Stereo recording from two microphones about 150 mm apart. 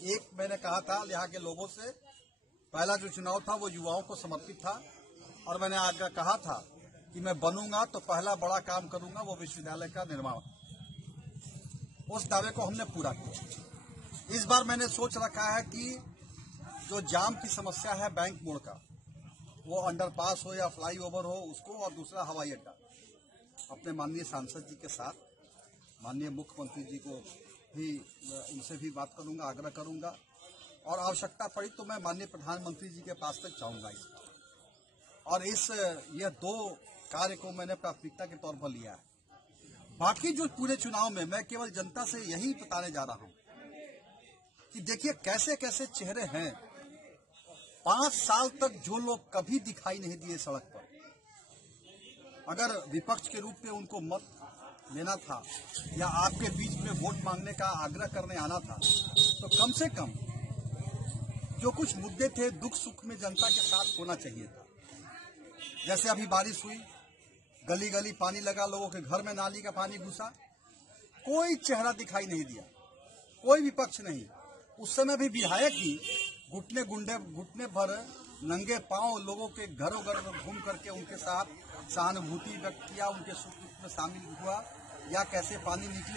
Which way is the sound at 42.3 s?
Centre (ahead or behind).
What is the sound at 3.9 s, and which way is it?
A man's voice, centre (ahead or behind).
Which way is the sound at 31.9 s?
Centre (ahead or behind).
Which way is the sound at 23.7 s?
5° left (ahead or behind).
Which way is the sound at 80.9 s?
Centre (ahead or behind).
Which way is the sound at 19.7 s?
Centre (ahead or behind).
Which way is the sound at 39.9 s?
5° left (ahead or behind).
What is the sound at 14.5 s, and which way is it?
A man's voice, centre (ahead or behind).